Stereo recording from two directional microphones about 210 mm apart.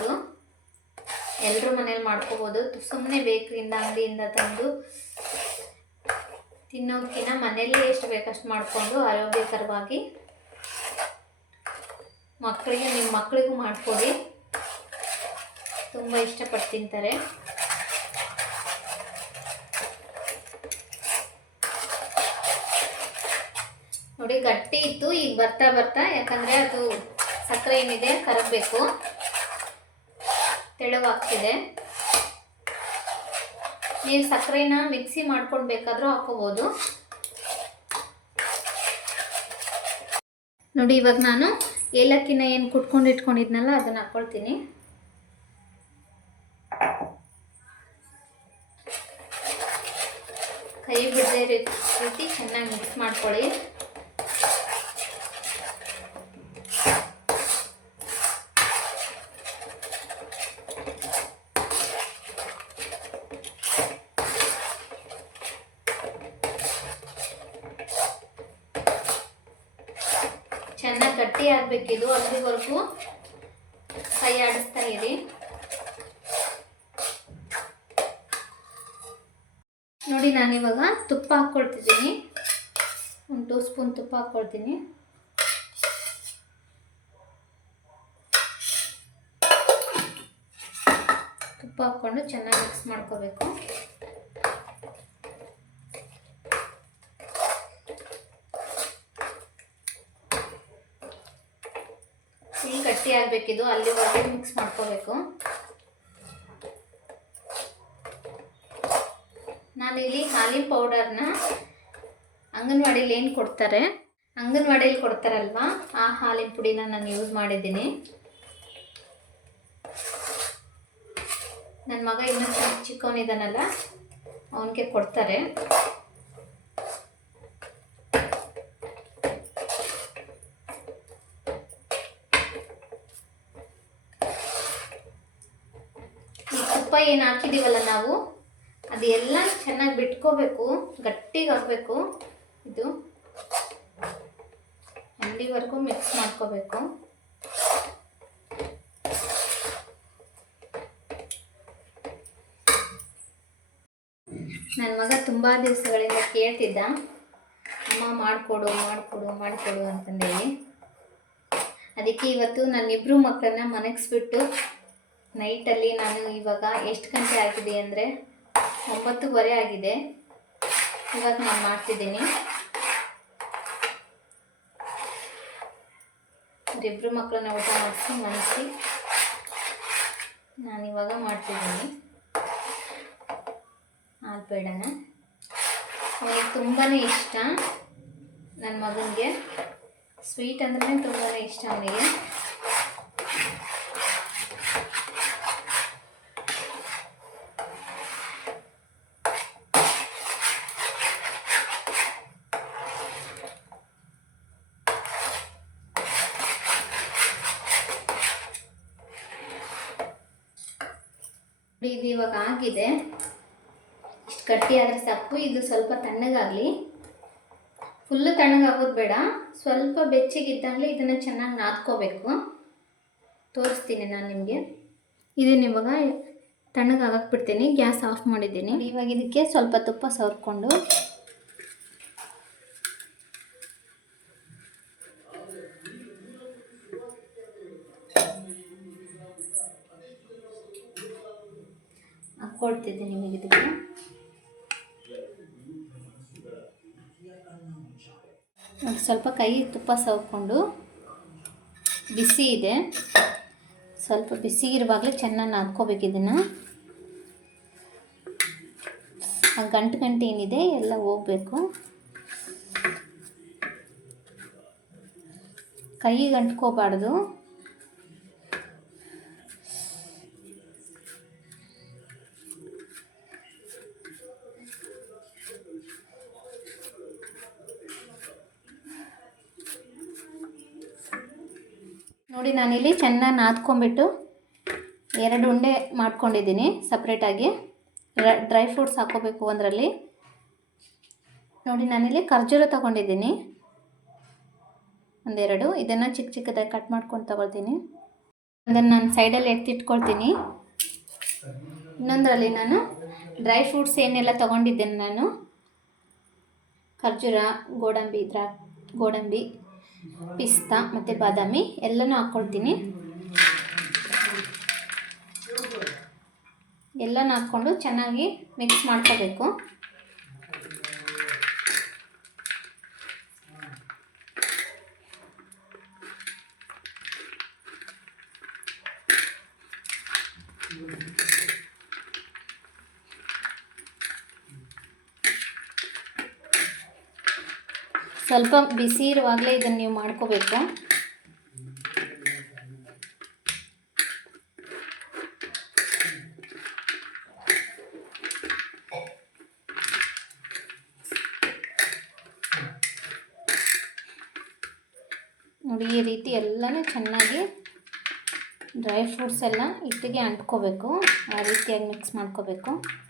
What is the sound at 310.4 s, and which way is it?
A woman's voice, 35° right (ahead or behind).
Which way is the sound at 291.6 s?
30° right (ahead or behind).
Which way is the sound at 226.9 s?
55° left (ahead or behind).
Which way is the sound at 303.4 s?
40° right (ahead or behind).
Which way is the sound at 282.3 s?
25° right (ahead or behind).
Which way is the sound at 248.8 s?
30° right (ahead or behind).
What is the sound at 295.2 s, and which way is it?
A woman's voice, 25° right (ahead or behind).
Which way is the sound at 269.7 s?
25° right (ahead or behind).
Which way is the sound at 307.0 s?
30° right (ahead or behind).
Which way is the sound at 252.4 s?
30° right (ahead or behind).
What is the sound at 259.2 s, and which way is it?
Speech, 30° right (ahead or behind).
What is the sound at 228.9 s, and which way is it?
Speech, 30° right (ahead or behind).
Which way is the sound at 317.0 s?
35° right (ahead or behind).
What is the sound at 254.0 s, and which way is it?
Speech, 30° right (ahead or behind).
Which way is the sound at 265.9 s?
30° right (ahead or behind).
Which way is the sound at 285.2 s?
25° right (ahead or behind).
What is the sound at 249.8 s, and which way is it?
Speech, 30° right (ahead or behind).